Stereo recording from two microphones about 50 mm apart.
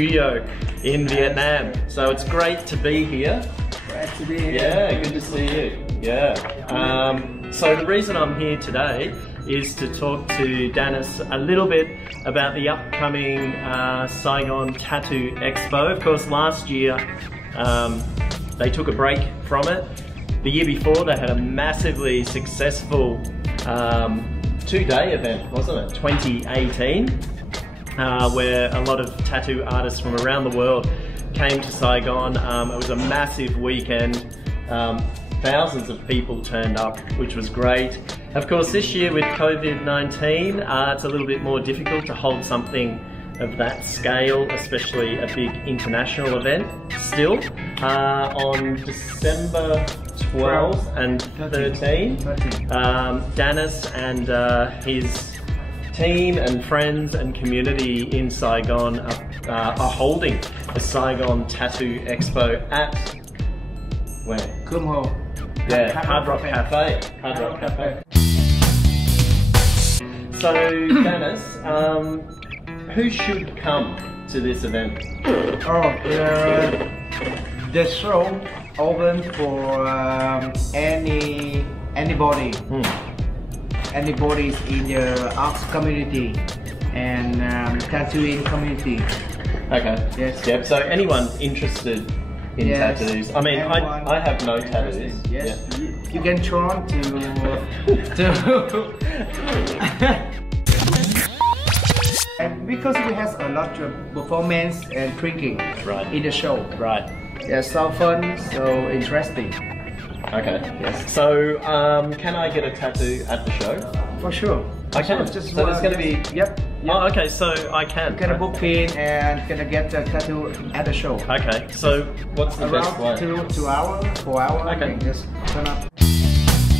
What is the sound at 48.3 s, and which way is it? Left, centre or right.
Speech, centre.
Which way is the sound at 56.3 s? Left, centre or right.
Centre.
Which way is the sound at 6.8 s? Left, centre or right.
Centre.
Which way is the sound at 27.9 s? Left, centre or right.
Centre.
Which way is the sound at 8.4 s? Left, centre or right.
Centre.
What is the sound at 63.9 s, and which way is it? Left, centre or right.
Music, centre.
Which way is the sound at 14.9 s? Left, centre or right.
Left.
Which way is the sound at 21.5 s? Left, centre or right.
Centre.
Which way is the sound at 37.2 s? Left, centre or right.
Left.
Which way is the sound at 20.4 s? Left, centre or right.
Left.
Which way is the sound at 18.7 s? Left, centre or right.
Left.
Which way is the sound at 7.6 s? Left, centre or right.
Centre.